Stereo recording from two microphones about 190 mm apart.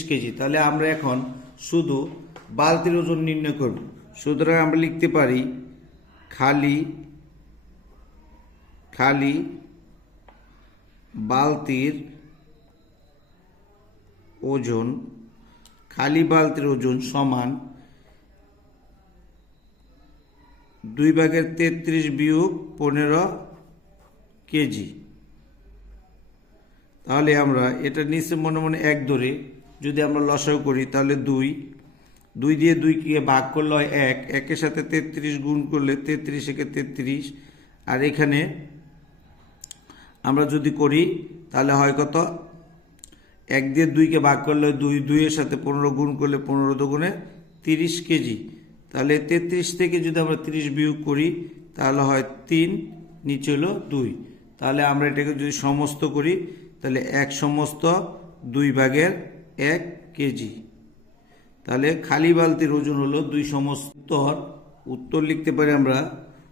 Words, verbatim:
KG. তাহলে আমরা এখন শুধু বালতির ওজন নির্ণয় করব। সুতরাং আমরা লিখতে পারি খালি খালি বালতির ওজন খালি বালতির ওজন সমান দুই ভাগের তেত্রিশ বিয়োগ পনেরো কেজি। তাহলে আমরা এটা নিচে মনে মনে এক ধরে যদি আমরা লসাগু করি তাহলে দুই দুই দিয়ে দুই কে ভাগ করলে হয় এক, একের সাথে তেত্রিশ গুণ করলে তেত্রিশ একে তেত্রিশ, আর এখানে আমরা যদি করি তাহলে হয় কত, এক দিয়ে দুইকে ভাগ করলে দুই, দুইয়ের সাথে পনেরো গুণ করলে পনেরো দুগুণে তিরিশ কেজি। তাহলে তেত্রিশ থেকে যদি আমরা তিরিশ বিয়োগ করি তাহলে হয় তিন, নিচে হলো দুই। তাহলে আমরা এটাকে যদি সমস্ত করি তাহলে এক সমস্ত দুই ভাগের এক কেজি। তাহলে খালি বালতির ওজন হলো দুই সমস্ত। উত্তর লিখতে পারি আমরা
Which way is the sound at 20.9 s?
60° left (ahead or behind).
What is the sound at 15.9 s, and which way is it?
A man's voice, 60° left (ahead or behind).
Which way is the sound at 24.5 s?
55° left (ahead or behind).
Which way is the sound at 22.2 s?
60° left (ahead or behind).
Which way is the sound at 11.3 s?
60° left (ahead or behind).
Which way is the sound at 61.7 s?
55° left (ahead or behind).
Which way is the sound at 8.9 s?
60° left (ahead or behind).